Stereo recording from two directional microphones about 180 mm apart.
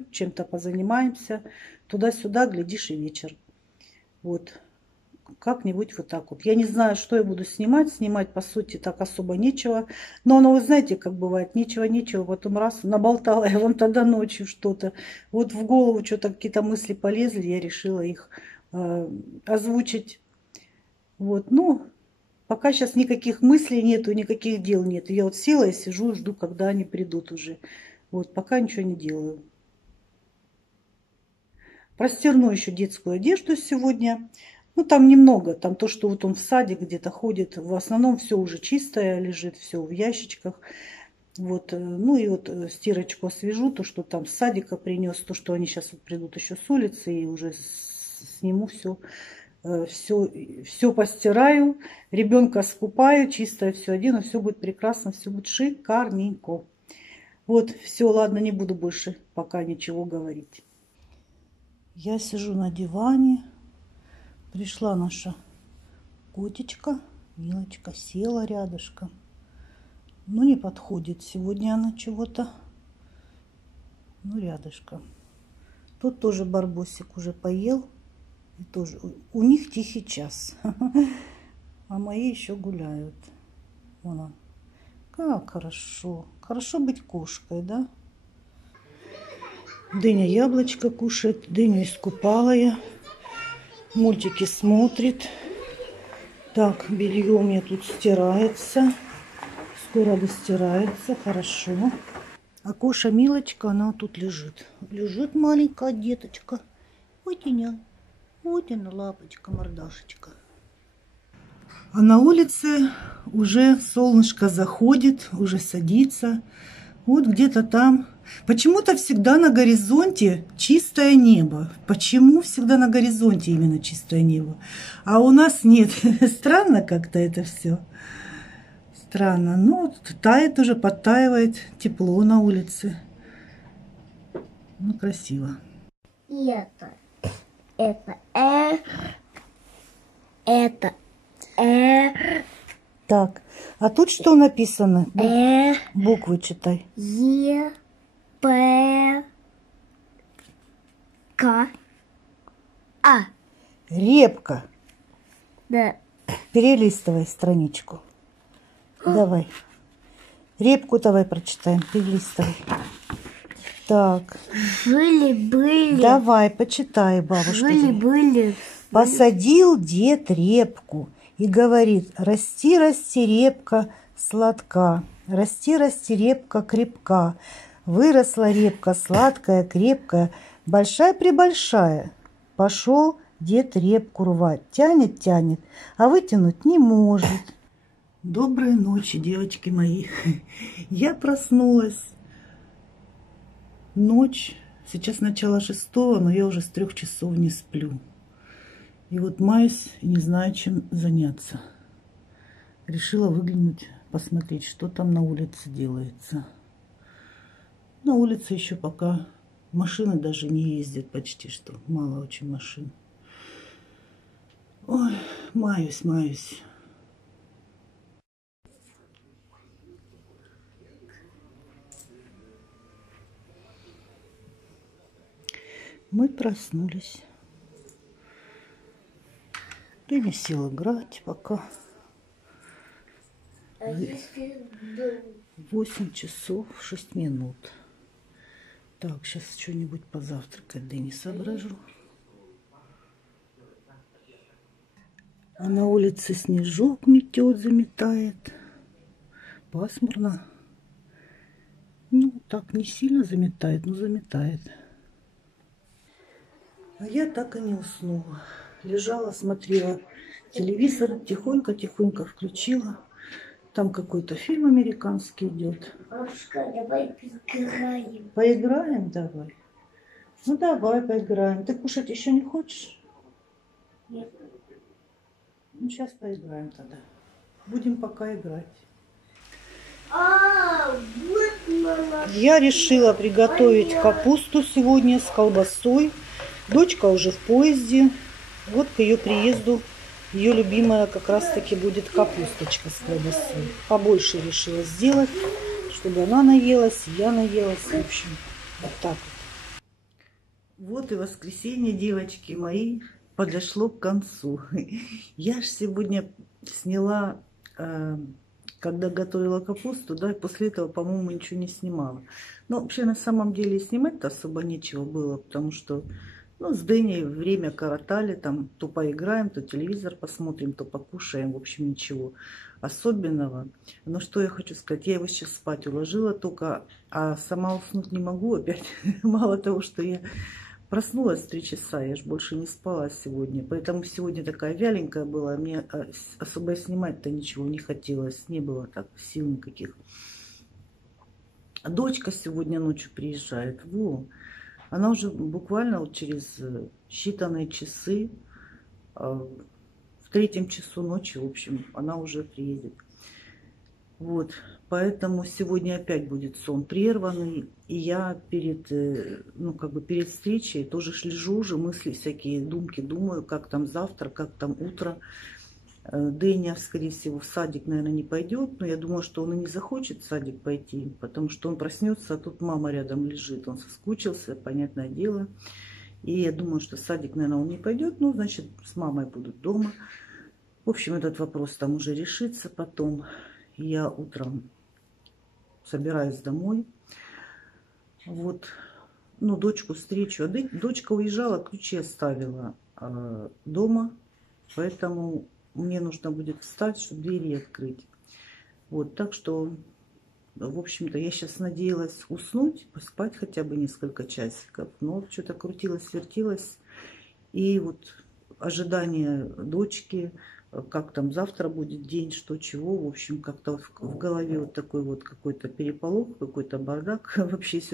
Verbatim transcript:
чем-то позанимаемся, туда-сюда, глядишь, и вечер. Вот. Как-нибудь вот так вот. Я не знаю, что я буду снимать. Снимать, по сути, так особо нечего. Но, ну, вы знаете, как бывает. Нечего-нечего. Потом раз, наболтала я вам тогда ночью что-то. Вот в голову что-то какие-то мысли полезли. Я решила их э, озвучить. Вот, ну, пока сейчас никаких мыслей нету, никаких дел нет. Я вот села и сижу, жду, когда они придут уже. Вот, пока ничего не делаю. Простерну еще детскую одежду сегодня. Ну, там немного, там то, что вот он в садик где-то ходит, в основном все уже чистое лежит, все в ящичках. Вот, ну и вот стирочку освежу, то, что там с садика принес, то, что они сейчас вот придут еще с улицы, и уже сниму все, все, все постираю, ребенка скупаю, чистое все одену, все будет прекрасно, все будет шикарненько. Вот, все, ладно, не буду больше пока ничего говорить. Я сижу на диване. Пришла наша котечка, Милочка, села рядышком. Ну, не подходит сегодня она чего-то. Ну, рядышком. Тут тоже барбосик уже поел. И тоже у них тихий час. А мои еще гуляют. Вон он. Как хорошо. Хорошо быть кошкой, да? Дыня яблочко кушает. Дыню искупала я. Мультики смотрит. Так, белье у меня тут стирается. Скоро достирается. Хорошо. А Коша Милочка, она тут лежит. Лежит маленькая деточка. Вот она. Вот она, лапочка, мордашечка. А на улице уже солнышко заходит, уже садится. Вот где-то там. Почему-то всегда на горизонте чистое небо. Почему всегда на горизонте именно чистое небо? А у нас нет. Странно как-то это все. Странно. Ну, тает уже, подтаивает. Тепло на улице. Ну, красиво. И это. Это. Э. Это. Э. Так. А тут что написано? Бук... Э. Буквы читай. Е. П. К. А. Репка. Да. Перелистывай страничку. Давай. Репку давай прочитаем. Перелистывай. Так. Жили-были. Давай, почитай, бабушка. Жили-были. Посадил дед репку и говорит: расти, расти, репка сладка. Расти, расти, репка крепка. Выросла репка сладкая, крепкая, большая-пребольшая. Пошел дед репку рвать. Тянет, тянет, а вытянуть не может. Доброй ночи, девочки мои. Я проснулась. Ночь. Сейчас начало шестого, но я уже с трех часов не сплю. И вот маюсь и не знаю, чем заняться. Решила выглянуть, посмотреть, что там на улице делается. На улице еще пока машины даже не ездят почти что. Мало очень машин. Ой, маюсь, маюсь. Мы проснулись. Леня сел играть пока. восемь часов шесть минут. Так, сейчас что-нибудь позавтракать Дэни соображу. А на улице снежок метет, заметает. Пасмурно. Ну, так не сильно заметает, но заметает. А я так и не уснула. Лежала, смотрела телевизор, тихонько-тихонько включила. Там какой-то фильм американский идет. Бабушка, давай поиграем. Поиграем давай? Ну давай поиграем. Ты кушать еще не хочешь? Нет. Ну сейчас поиграем тогда. Будем пока играть. А, вот мама. Я решила приготовить капусту сегодня с колбасой. Дочка уже в поезде. Вот к ее приезду ее любимая как раз таки будет капусточка с колбасой. Побольше решила сделать, чтобы она наелась, и я наелась. В общем, вот так вот. Вот и воскресенье, девочки мои, подошло к концу. Я же сегодня сняла, когда готовила капусту, да, и после этого, по-моему, ничего не снимала. Но вообще на самом деле снимать-то особо нечего было, потому что ну, с Дэней время коротали, там то поиграем, то телевизор посмотрим, то покушаем, в общем, ничего особенного. Но что я хочу сказать, я его сейчас спать уложила только, а сама уснуть не могу опять. Мало того, что я проснулась в три часа, я же больше не спала сегодня, поэтому сегодня такая вяленькая была, мне особо снимать-то ничего не хотелось, не было так сил никаких. Дочка сегодня ночью приезжает, во. Она уже буквально вот через считанные часы, в третьем часу ночи, в общем, она уже приедет. Вот, поэтому сегодня опять будет сон прерванный. И я перед, ну, как бы перед встречей тоже лежу, уже мысли всякие, думки думаю, как там завтра, как там утро. Дэня, скорее всего, в садик, наверное, не пойдет, но я думаю, что он и не захочет в садик пойти, потому что он проснется, а тут мама рядом лежит, он соскучился, понятное дело. И я думаю, что в садик, наверное, он не пойдет, ну, значит, с мамой будут дома. В общем, этот вопрос там уже решится потом. Я утром собираюсь домой. Вот, ну, дочку встречу. А дочка уезжала, ключи оставила э, дома, поэтому мне нужно будет встать, чтобы двери открыть. Вот, так что, в общем-то, я сейчас надеялась уснуть, поспать хотя бы несколько часиков. Но что-то крутилось, вертелось. И вот ожидание дочки, как там завтра будет день, что чего. В общем, как-то в голове вот такой вот какой-то переполох, какой-то бардак. Вообще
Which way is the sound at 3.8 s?
5° right (ahead or behind).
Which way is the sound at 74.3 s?
Centre (ahead or behind).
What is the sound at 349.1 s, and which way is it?
Speech, 10° right (ahead or behind).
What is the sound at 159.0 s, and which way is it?
Speech, 20° right (ahead or behind).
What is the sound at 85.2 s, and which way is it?
A woman's voice, 5° right (ahead or behind).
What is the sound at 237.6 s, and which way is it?
Speech, 15° left (ahead or behind).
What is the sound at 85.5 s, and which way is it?
Speech, 5° left (ahead or behind).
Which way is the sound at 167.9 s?
35° right (ahead or behind).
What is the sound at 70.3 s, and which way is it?
Speech, 5° left (ahead or behind).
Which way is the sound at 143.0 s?
10° right (ahead or behind).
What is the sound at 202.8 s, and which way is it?
Speech, 10° left (ahead or behind).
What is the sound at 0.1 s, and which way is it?
Speech, 5° right (ahead or behind).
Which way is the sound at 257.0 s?
Centre (ahead or behind).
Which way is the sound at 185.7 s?
5° right (ahead or behind).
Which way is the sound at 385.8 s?
10° right (ahead or behind).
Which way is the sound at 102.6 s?
15° right (ahead or behind).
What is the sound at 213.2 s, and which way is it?
Snort, 5° left (ahead or behind).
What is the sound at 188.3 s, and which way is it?
Speech, 5° left (ahead or behind).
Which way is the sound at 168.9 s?
Centre (ahead or behind).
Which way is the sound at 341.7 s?
10° right (ahead or behind).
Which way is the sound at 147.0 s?
45° right (ahead or behind).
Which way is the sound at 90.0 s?
Centre (ahead or behind).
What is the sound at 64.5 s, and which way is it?
Speech, centre (ahead or behind).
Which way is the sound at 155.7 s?
30° right (ahead or behind).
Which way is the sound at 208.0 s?
5° left (ahead or behind).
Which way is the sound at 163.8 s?
15° right (ahead or behind).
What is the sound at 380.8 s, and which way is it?
Speech, 15° right (ahead or behind).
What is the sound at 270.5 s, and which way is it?
Speech, centre (ahead or behind).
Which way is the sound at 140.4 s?
30° right (ahead or behind).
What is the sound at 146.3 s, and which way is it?
Speech, 15° right (ahead or behind).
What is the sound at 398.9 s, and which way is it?
Speech, 10° right (ahead or behind).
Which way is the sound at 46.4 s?
10° right (ahead or behind).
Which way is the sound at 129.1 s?
Centre (ahead or behind).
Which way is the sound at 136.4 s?
35° right (ahead or behind).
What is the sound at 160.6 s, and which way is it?
Speech, 15° right (ahead or behind).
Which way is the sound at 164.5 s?
30° right (ahead or behind).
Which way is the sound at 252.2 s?
10° left (ahead or behind).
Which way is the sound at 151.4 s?
55° right (ahead or behind).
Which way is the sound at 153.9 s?
15° right (ahead or behind).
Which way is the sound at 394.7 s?
10° right (ahead or behind).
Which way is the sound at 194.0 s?
5° left (ahead or behind).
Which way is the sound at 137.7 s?
15° right (ahead or behind).